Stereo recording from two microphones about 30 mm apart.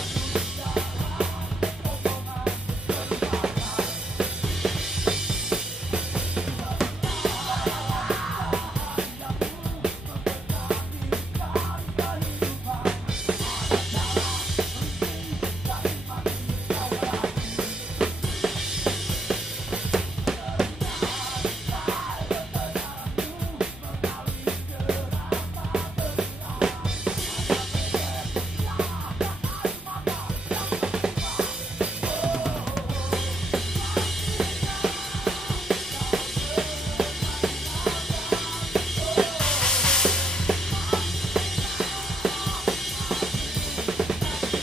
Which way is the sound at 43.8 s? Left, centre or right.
Centre.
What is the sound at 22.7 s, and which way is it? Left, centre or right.
Music, right.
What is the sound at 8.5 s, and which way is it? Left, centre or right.
Music, right.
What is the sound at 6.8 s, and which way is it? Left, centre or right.
Music, centre.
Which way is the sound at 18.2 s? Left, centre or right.
Centre.